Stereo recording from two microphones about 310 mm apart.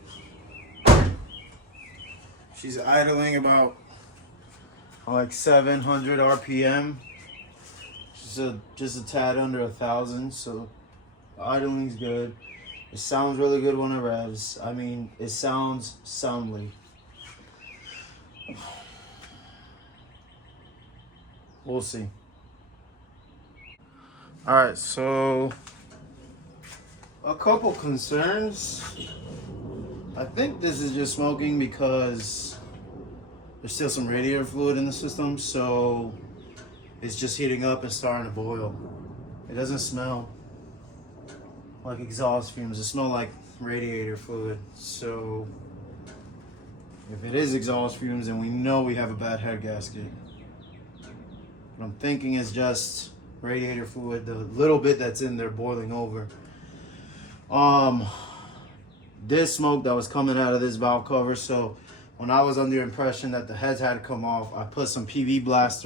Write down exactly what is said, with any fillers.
She's idling about like seven hundred R P M. Just a, just a tad under a thousand, so idling's good. It sounds really good when it revs. I mean, it sounds soundly. We'll see. All right, so a couple concerns. I think this is just smoking because there's still some radiator fluid in the system, so it's just heating up and starting to boil. It doesn't smell like exhaust fumes. It smells like radiator fluid. So if it is exhaust fumes, then we know we have a bad head gasket. But I'm thinking it's just radiator fluid, the little bit that's in there boiling over. Um, this smoke that was coming out of this valve cover, so when I was under the impression that the heads had to come off, I put some P V Blaster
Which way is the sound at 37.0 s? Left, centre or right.
Left.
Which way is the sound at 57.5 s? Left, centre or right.
Left.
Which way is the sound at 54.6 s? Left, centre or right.
Centre.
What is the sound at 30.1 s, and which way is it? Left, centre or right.
A man's voice, centre.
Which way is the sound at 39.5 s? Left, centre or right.
Centre.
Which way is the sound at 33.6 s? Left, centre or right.
Left.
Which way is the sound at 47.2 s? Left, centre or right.
Centre.